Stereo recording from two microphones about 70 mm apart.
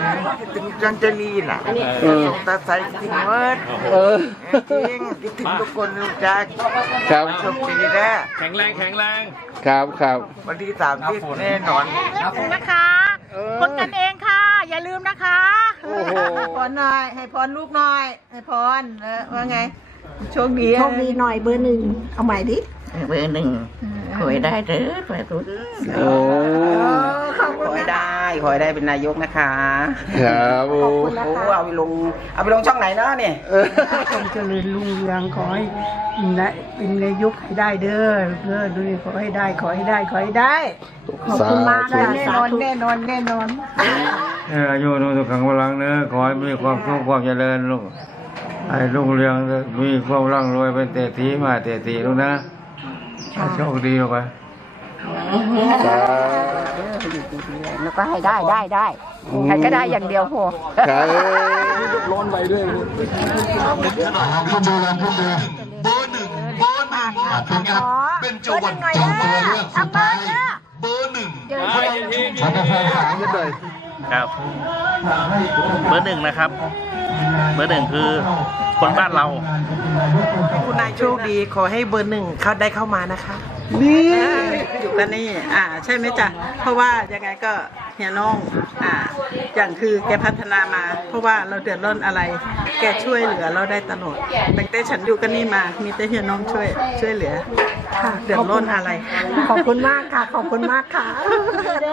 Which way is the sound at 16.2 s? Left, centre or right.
Centre.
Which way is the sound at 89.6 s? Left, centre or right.
Centre.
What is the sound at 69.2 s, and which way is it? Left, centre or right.
A man's voice, left.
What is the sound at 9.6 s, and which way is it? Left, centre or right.
Speech, centre.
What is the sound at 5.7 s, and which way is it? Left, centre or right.
Speech, centre.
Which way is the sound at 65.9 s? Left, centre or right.
Left.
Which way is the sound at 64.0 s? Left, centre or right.
Left.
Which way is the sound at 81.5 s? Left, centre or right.
Centre.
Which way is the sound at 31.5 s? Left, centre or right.
Right.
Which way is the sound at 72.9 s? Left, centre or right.
Centre.